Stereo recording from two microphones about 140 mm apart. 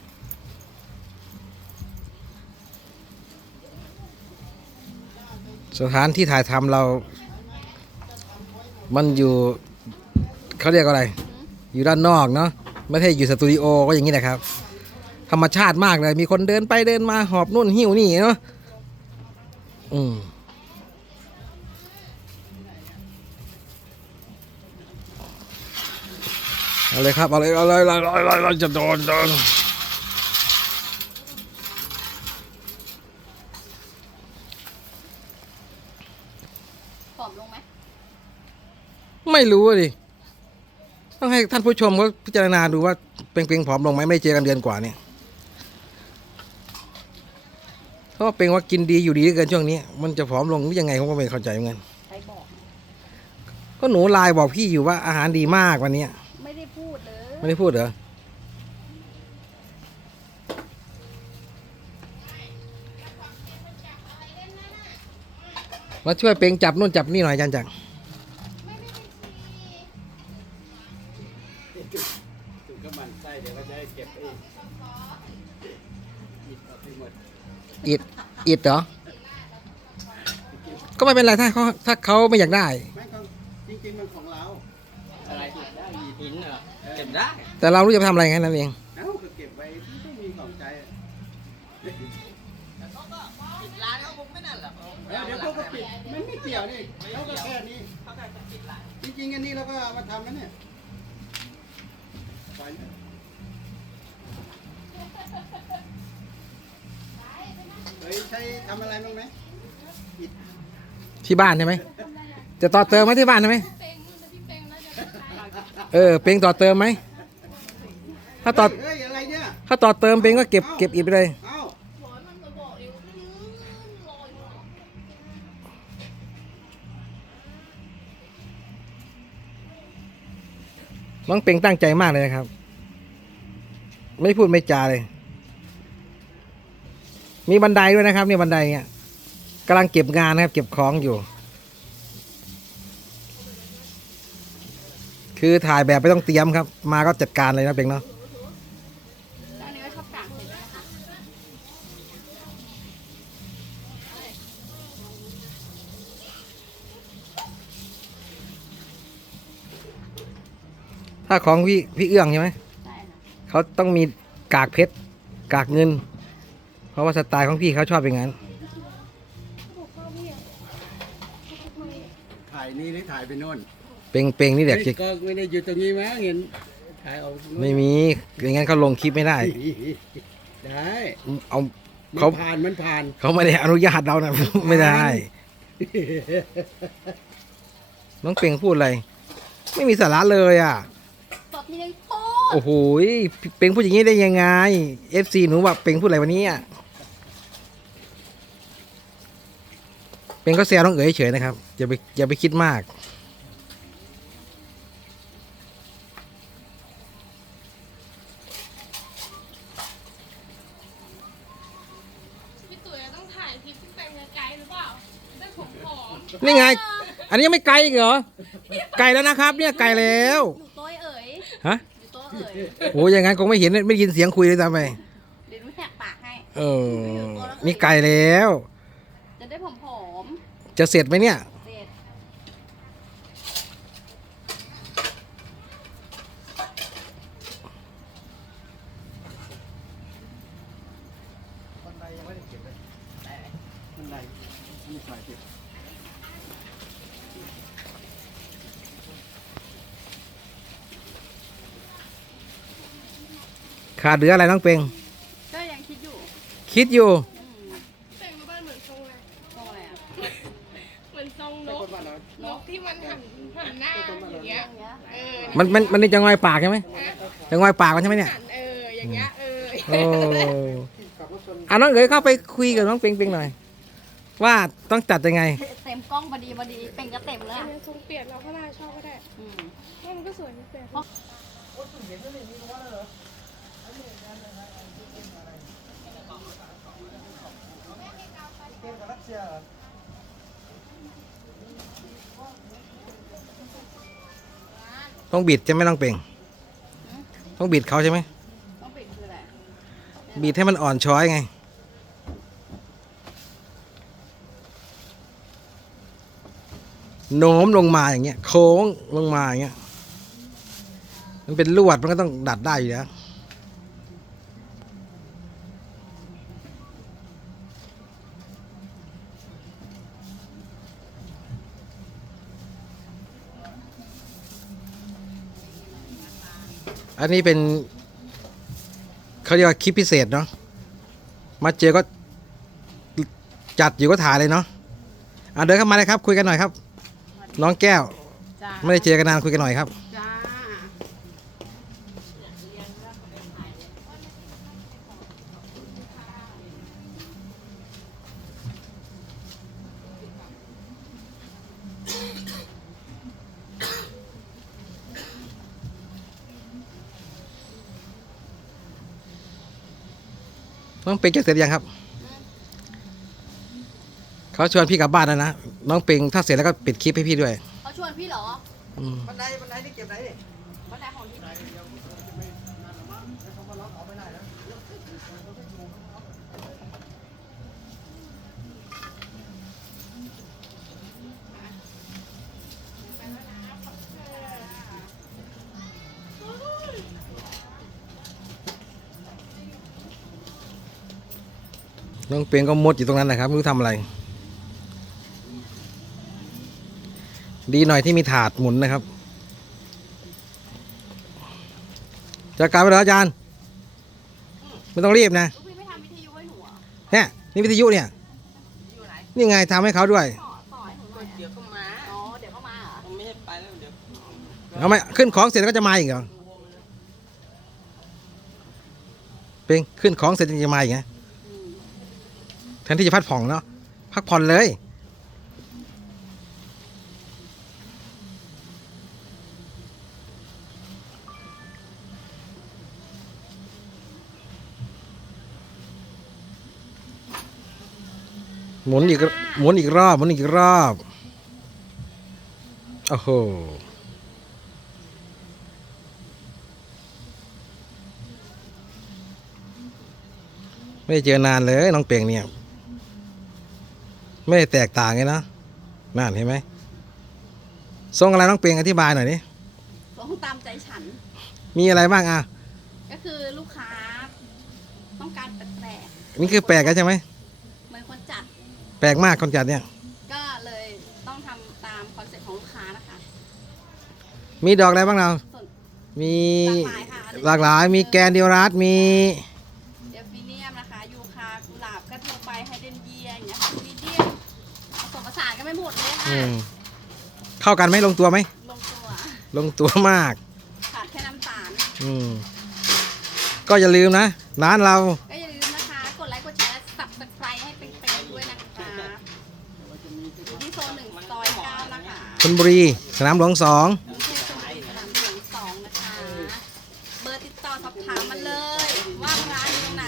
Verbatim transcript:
สถานที่ถ่ายทำเรามันอยู่เขาเรียกอะไรอยู่ด้านนอกเนาะไม่ใช่อยู่สตูดิโอก็อย่างนี้นะครับธรรมชาติมากเลยมีคนเดินไปเดินมาหอบนู่นหิ้วนี่เนาะอืมเอาเลยครับเอาเลยเอาเลยเราจะโดนโดนผอมลงไหมไม่รู้ดิต้องให้ท่านผู้ชมเขาพิจารณาดูว่าเป็งเป็งผอมลงไหมไม่เจอกันเดือนกว่าเนี่ยเพราะเป็งว่ากินดีอยู่ดีเกินช่วงนี้มันจะผอมลงหรือยังไงผมก็ไม่เข้าใจเหมือนกันใครบอกก็หนูไลน์บอกพี่อยู่ว่าอาหารดีมากวันนี้ไม่ได้พูดเลยไม่ได้พูดเหรอมาช่วยเป็งจับนู่นจับนี่หน่อยจันจังถึงก็มันไส้เดี๋ยวก็จะให้เก็บเองอิดเอาไปหมดอิดอิดเหรอก็ไม่เป็นไรถ้าเขาถ้าเขาไม่อยากได้ไม่จริงๆมันของเราอะไรเก็บได้หินเหรอเก็บได้แต่เรารู้จะไปทำอะไรงั้นนั่นเองเอ้าก็เก็บไว้ไม่มีของใจแต่เขาก็ปิดร้านเขาคงไม่นั่นหรอกเดี๋ยวเขาก็ปิดมันไม่เกี่ยวนี่เขาก็แค่นี้เขาก็ปิดร้านจริงๆอันนี้เราก็มาทำแล้วเนี่ยไปเลยเฮ้ยใช้ทำอะไรบ้างไหมที่บ้านใช่ไหมจะต่อเติมไหมที่บ้านใช่ไหมเออเป็งต่อเติมไหมถ้าต่อถ้าต่อเติมเป็งก็เก็บเก็บอีกไปเลยน้องเป็งตั้งใจมากเลยนะครับไม่พูดไม่จาเลยมีบันไดด้วยนะครับนี่บันไดเนี่ยกำลังเก็บงานนะครับเก็บของอยู่คือถ่ายแบบไม่ต้องเตรียมครับมาก็จัดการเลยนะเป็งเนาะตอนนี้ก็ชอบกางเห็นไหมคะถ้าของพี่พี่เอื้องใช่ไหมใช่ค่ะเขาต้องมีกากเพชรกากเงินเพราะว่าสไตล์ของพี่เขาชอบอย่างนั้นถ่ายนี่หรือถ่ายไปโน่นเป่งเป่งนี่เด็กก็ไม่ได้อยู่ตรงนี้มั้งเห็นถ่ายเอาไม่มีอย่างงั้นเขาลงคลิปไม่ได้ได้เอาเขาผ่านมันผ่านเขาไม่ได้อนุญาตเรานะไม่ได้น้องเป่งพูดอะไรไม่มีสาระเลยอ่ะตอบยังพูดโอ้โหเป่งพูดอย่างนี้ได้ยังไงเอฟซีหนูว่าเป่งพูดอะไรวันนี้อ่ะเป่งก็แซวน้องเอ๋ยเฉยนะครับอย่าไปอย่าไปคิดมากนี่ไงอันนี้ยังไม่ไกลอีกเหรอไกลแล้วนะครับเนี่ยไกลแล้วอยู่โต๊ะเอ๋ยฮะอยู่โต๊ะเอ๋ยโอ้ยอย่างงั้นคงไม่เห็นไม่ยินเสียงคุยเลยทำไมเดี๋ยวรู้แหกปากให้เออนี่ไกลแล้วจะได้ผอมๆจะเสร็จไหมเนี่ยเสร็จบันไดยังไม่ได้เก็บเลยบันไดไม่ใส่เก็บขาดเหลืออะไรน้องเป่งก็ยังคิดอยู่คิดอยู่เป่งบ้านเหมือนทรงอะไรทรงอะไรอ่ะเหมือนทรงนกนกที่มันหันหันหน้าอย่างเงี้ยเออมันมันมันจะงอยปากใช่ไหมจะงอยปากมันใช่ไหมเนี่ยเอออย่างเงี้ยเออโอ้อ่ะน้องเอ๋ยเข้าไปคุยกับน้องเป่งเป่งหน่อย ว่าต้องจัดยังไงเต็มกล้องพอดีพอดีเป็นก็เต็มแล้วทรงเปลี่ยนเราก็ได้ชอบก็ได้อืมมันก็สวยเปลี่ยนโอ้ถึงเห็นแล้วนี่รู้ว่าเหรอเกี่ยวกับรัสเซียต้องบิดจะไม่ต้องเป่งต้องบิดเขาใช่ไหมต้องบิดคืออะไรบิดให้มันอ่อนช้อยไงโน้มลงมาอย่างเงี้ยโค้งลงมาอย่างเงี้ยมันเป็นลวดมันก็ต้องดัดได้อยู่แล้วอันนี้เป็นเขาเรียกว่าคลิปพิเศษเนาะมาเจอก็จัดอยู่ก็ถ่ายเลยเนาะอ่ะเดินเข้ามาเลยครับคุยกันหน่อยครับน้องแก้วไม่ได้เจอกันนานคุยกันหน่อยครับน้องเป็งจะเสร็จยังครับเขาชวนพี่กลับบ้านแล้วนะน้องเป็งถ้าเสร็จแล้วก็ปิดคลิปให้พี่ด้วยเขาชวนพี่เหรอบันไดบันไดนี่เก็บไหนดิบันไดของที่ไหนน้องเป็งก็มดอยู่ตรงนั้นนะครับไม่รู้ทำอะไรดีหน่อยที่มีถาดหมุนนะครับจัดการไปแล้วอาจารย์ไม่ต้องรีบนะพี่ไม่ทำวิทยุไว้หนูเนี่ยนี่วิทยุเนี่ยนี่ไงทำให้เขาด้วยเดี๋ยวเขามาอ๋อเดี๋ยวเขามาไม่ให้ไปแล้วเดี๋ยวเอาไหมขึ้นของเสร็จก็จะมาอีกเหรอเป็งขึ้นของเสร็จจะมาอีกไงแทนที่จะพักผ่อนเนาะพักผ่อนเลยหมุนอีกหมุนอีกรอบหมุนอีกรอบโอ้โหไม่ได้เจอนานเลยน้องเป่งเนี่ยไม่ได้แตกต่างเลยนะนั่นเห็นไหมทรงอะไรน้องเป่งอธิบายหน่อยดิทรงตามใจฉันมีอะไรบ้างอ่ะก็คือลูกค้าต้องการแปลกๆนี่คือแปลกกันใช่ไหมเหมือนคนจัดแปลกมากคนจัดเนี่ยก็เลยต้องทำตามคอนเซ็ปต์ของลูกค้านะคะมีดอกอะไรบ้างเรามีหลากหลายมีแกนเดียรัสมีเดฟฟิเนียมนะคะยูคากุหลาบก็ทั่วไปไฮเดรนเยียอย่างเงี้ยค่ะมีเดียมผสมผสานกันไม่หมดเลยค่ะเข้ากันไหมลงตัวไหมลงตัวลงตัวมากขาดแค่น้ำตาลอืมก็อย่าลืมนะร้านเราก็อย่าลืมนะคะกดไลค์กดแชร์สับสไครต์ให้เป็นเป็นด้วยนะคะอยู่ที่โซนหนึ่งซอยเก้านะคะชลบุรีสนามหลวงสองสนามหลวงสองนะคะเบอร์ติดต่อสอบถามมาเลยว่าร้านอยู่ตรงไหน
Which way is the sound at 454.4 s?
Centre (ahead or behind).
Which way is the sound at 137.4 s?
5° right (ahead or behind).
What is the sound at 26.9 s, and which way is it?
Speech, 20° right (ahead or behind).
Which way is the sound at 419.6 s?
5° left (ahead or behind).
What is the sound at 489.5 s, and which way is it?
Speech, 5° left (ahead or behind).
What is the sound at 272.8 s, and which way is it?
A man's voice, 15° left (ahead or behind).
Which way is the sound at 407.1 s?
5° left (ahead or behind).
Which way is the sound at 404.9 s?
5° left (ahead or behind).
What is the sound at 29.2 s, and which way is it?
Coin, 25° right (ahead or behind).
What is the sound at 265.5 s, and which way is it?
A man's voice, centre (ahead or behind).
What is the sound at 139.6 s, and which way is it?
Speech, 5° right (ahead or behind).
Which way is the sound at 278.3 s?
65° left (ahead or behind).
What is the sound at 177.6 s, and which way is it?
A man's voice, centre (ahead or behind).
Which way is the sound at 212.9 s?
40° left (ahead or behind).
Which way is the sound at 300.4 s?
Centre (ahead or behind).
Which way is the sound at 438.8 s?
5° left (ahead or behind).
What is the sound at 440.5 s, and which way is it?
A man's voice, centre (ahead or behind).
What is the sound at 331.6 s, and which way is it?
Speech, centre (ahead or behind).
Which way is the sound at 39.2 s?
Centre (ahead or behind).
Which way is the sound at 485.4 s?
Centre (ahead or behind).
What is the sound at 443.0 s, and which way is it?
A man's voice, centre (ahead or behind).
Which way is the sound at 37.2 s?
10° right (ahead or behind).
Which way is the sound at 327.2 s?
Centre (ahead or behind).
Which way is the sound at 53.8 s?
10° right (ahead or behind).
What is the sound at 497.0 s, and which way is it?
Music, centre (ahead or behind).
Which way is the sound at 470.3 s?
Centre (ahead or behind).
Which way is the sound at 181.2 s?
5° right (ahead or behind).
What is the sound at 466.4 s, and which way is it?
Speech, 5° left (ahead or behind).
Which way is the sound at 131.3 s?
5° right (ahead or behind).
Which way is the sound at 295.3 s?
Centre (ahead or behind).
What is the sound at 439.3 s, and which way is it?
Speech, 10° right (ahead or behind).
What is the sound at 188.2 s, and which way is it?
Speech, centre (ahead or behind).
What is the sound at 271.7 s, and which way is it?
Speech, 10° left (ahead or behind).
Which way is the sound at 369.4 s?
20° right (ahead or behind).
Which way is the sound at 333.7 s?
Centre (ahead or behind).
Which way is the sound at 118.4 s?
5° right (ahead or behind).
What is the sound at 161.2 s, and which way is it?
Speech, 5° right (ahead or behind).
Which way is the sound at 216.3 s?
Centre (ahead or behind).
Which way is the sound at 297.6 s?
Centre (ahead or behind).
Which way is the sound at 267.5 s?
Centre (ahead or behind).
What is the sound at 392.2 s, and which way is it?
A man's voice, centre (ahead or behind).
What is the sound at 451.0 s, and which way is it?
A man's voice, 5° left (ahead or behind).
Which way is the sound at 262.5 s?
60° left (ahead or behind).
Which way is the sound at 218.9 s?
5° right (ahead or behind).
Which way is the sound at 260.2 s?
45° left (ahead or behind).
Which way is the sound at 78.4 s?
5° left (ahead or behind).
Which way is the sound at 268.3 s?
65° left (ahead or behind).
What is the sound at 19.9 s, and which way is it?
Speech, 5° right (ahead or behind).